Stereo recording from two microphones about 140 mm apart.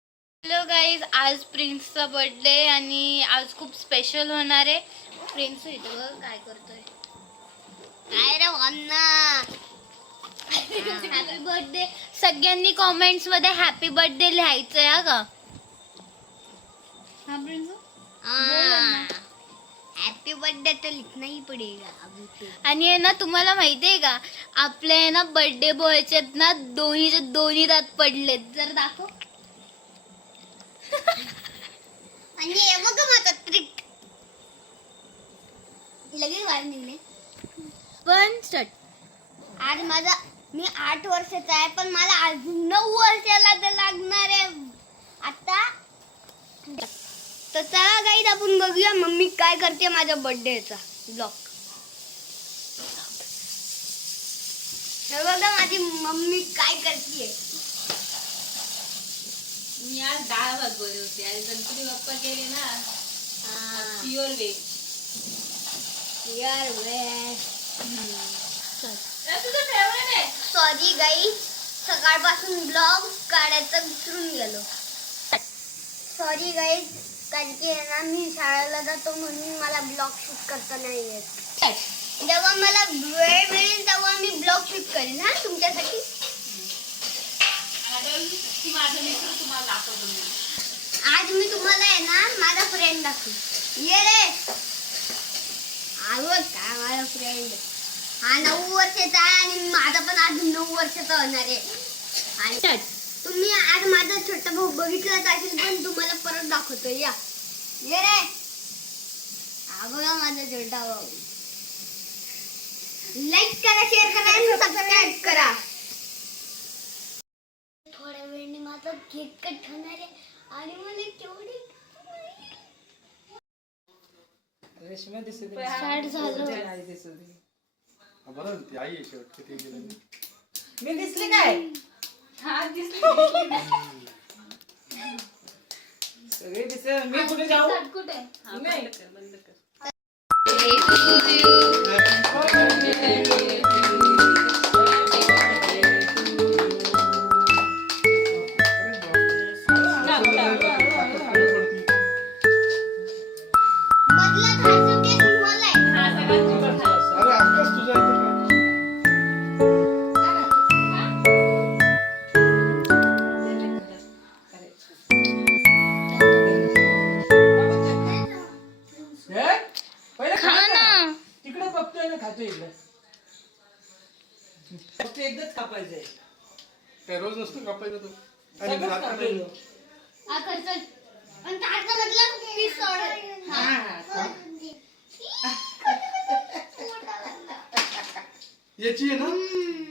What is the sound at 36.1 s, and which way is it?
A child's voice, 65° right (ahead or behind).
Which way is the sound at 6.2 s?
90° left.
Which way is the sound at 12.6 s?
10° right (ahead or behind).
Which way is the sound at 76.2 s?
15° right (ahead or behind).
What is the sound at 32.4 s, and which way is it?
A child's voice, 75° right (ahead or behind).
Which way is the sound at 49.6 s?
25° right (ahead or behind).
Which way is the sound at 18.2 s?
5° right (ahead or behind).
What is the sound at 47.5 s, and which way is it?
Speech, 15° right (ahead or behind).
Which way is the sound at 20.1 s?
15° right (ahead or behind).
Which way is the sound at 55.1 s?
10° left (ahead or behind).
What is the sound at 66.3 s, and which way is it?
Speech, 20° right (ahead or behind).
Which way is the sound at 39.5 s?
10° right (ahead or behind).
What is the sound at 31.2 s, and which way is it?
Dog, centre (ahead or behind).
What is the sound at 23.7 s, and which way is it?
A woman's voice, centre (ahead or behind).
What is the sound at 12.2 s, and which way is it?
A woman's voice, 25° right (ahead or behind).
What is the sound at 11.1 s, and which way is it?
A woman's voice, 70° left (ahead or behind).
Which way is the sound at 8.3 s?
20° right (ahead or behind).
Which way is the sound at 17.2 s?
70° left (ahead or behind).